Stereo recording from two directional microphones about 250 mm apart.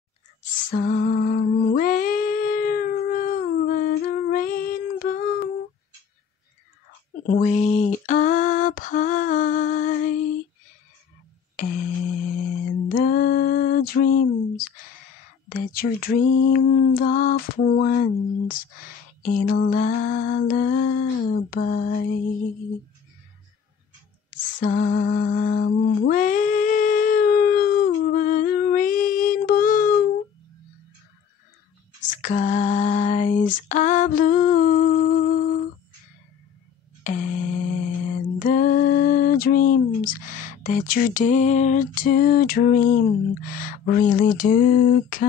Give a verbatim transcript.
Somewhere over the rainbow, way up high, and the dreams that you dreamed of once in a lullaby. Somewhere over the rainbow, skies are blue, and the dreams that you dare to dream really do come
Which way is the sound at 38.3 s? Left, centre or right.
Left.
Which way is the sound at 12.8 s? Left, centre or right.
Left.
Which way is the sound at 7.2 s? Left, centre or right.
Left.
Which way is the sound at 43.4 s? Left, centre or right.
Left.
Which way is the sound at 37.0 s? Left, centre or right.
Left.